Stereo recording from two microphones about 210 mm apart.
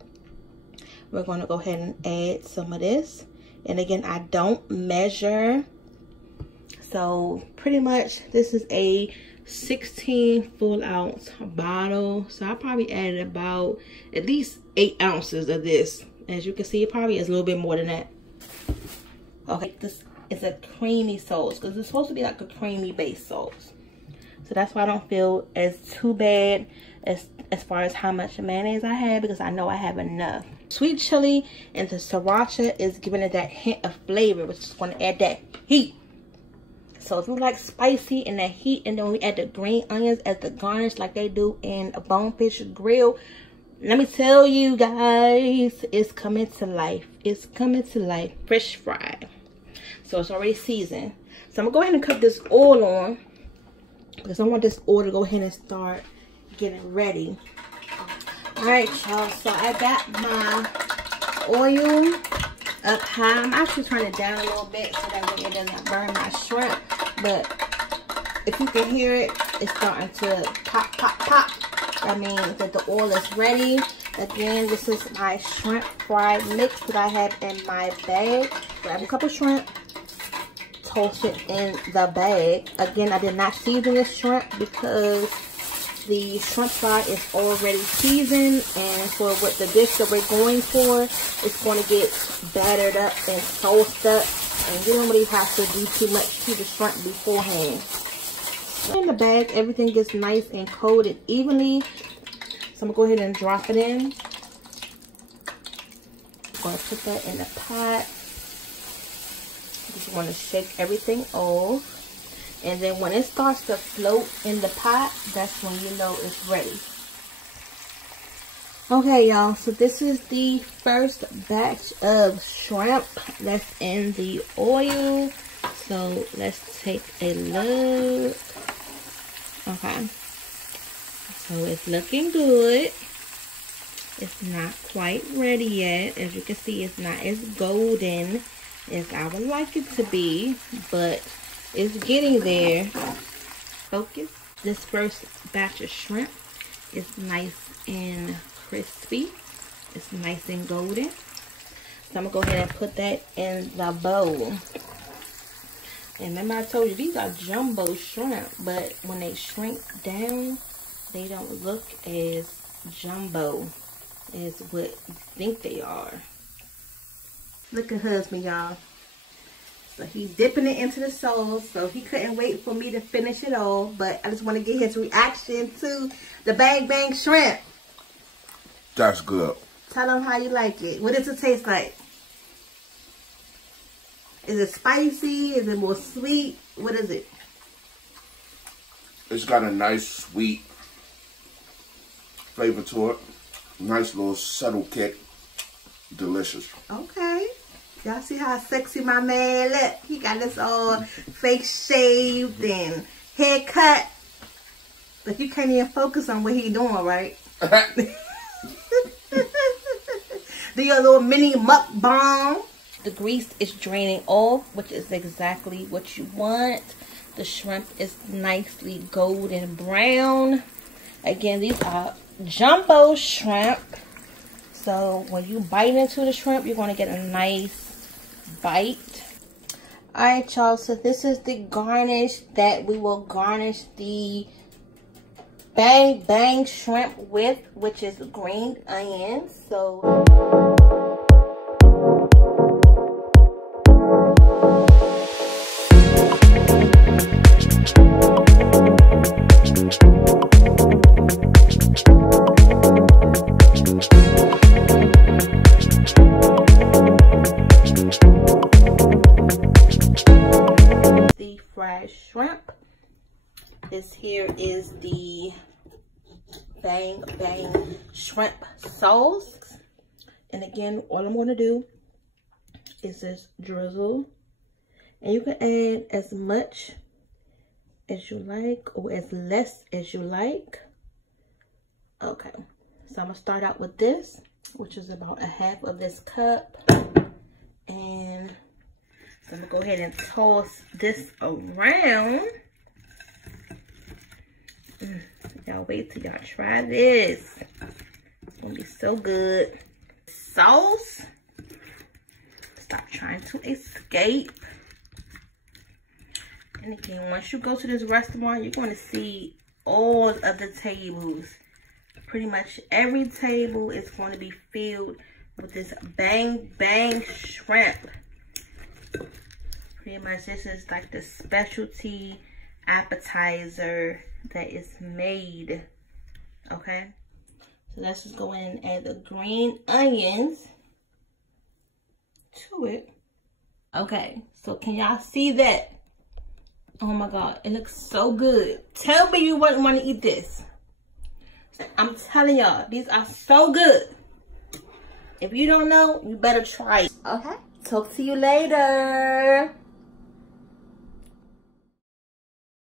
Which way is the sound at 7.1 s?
10° left (ahead or behind).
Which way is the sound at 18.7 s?
5° left (ahead or behind).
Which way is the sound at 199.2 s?
15° right (ahead or behind).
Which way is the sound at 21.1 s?
5° left (ahead or behind).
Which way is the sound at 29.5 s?
Centre (ahead or behind).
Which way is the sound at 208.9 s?
15° right (ahead or behind).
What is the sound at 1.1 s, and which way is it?
Speech, 5° left (ahead or behind).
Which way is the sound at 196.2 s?
20° right (ahead or behind).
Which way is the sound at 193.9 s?
15° right (ahead or behind).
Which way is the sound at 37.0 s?
10° left (ahead or behind).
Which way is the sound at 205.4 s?
15° right (ahead or behind).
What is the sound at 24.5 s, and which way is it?
A woman's voice, centre (ahead or behind).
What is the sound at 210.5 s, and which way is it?
Speech, 15° right (ahead or behind).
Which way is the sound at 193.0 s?
Centre (ahead or behind).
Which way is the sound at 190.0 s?
15° right (ahead or behind).